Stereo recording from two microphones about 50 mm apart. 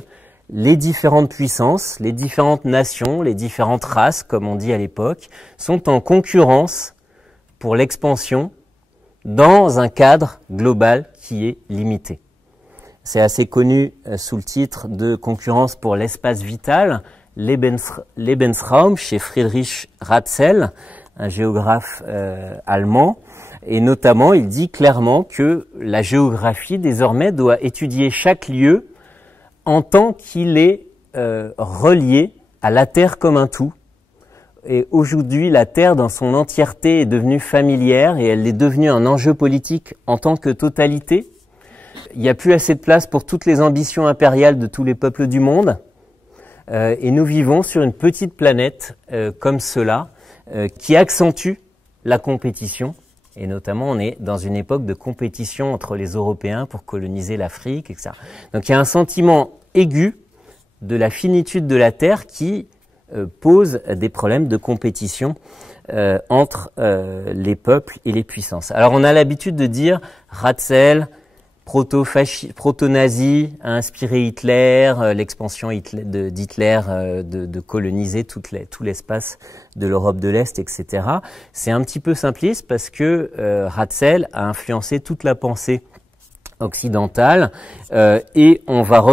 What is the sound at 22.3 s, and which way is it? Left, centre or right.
Speech, right.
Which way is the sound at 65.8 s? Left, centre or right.
Right.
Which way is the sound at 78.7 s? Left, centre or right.
Centre.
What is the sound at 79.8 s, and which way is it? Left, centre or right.
Speech, right.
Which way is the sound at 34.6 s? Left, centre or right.
Left.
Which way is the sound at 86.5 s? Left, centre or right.
Right.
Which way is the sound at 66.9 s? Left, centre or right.
Right.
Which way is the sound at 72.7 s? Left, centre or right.
Centre.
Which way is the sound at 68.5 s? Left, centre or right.
Centre.